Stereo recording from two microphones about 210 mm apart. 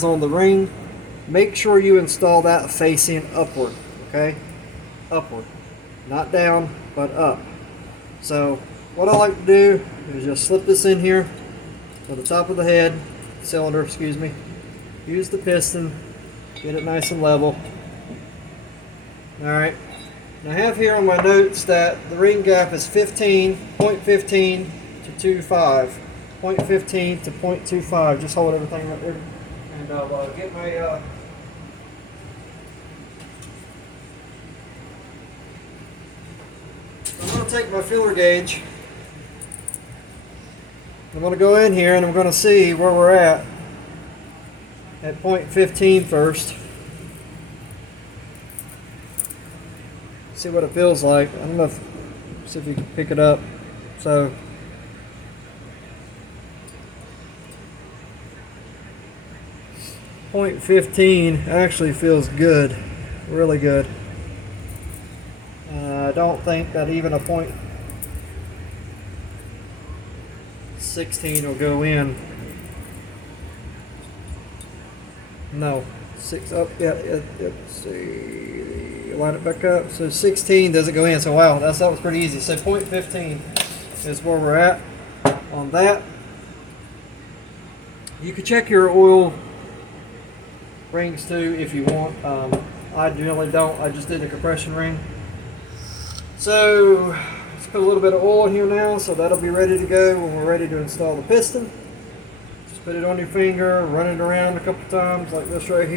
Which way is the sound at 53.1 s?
35° left (ahead or behind).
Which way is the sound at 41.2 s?
40° left (ahead or behind).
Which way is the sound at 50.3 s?
50° left (ahead or behind).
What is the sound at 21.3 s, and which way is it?
Speech, 50° left (ahead or behind).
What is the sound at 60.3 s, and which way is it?
Speech, 35° left (ahead or behind).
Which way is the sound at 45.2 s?
45° left (ahead or behind).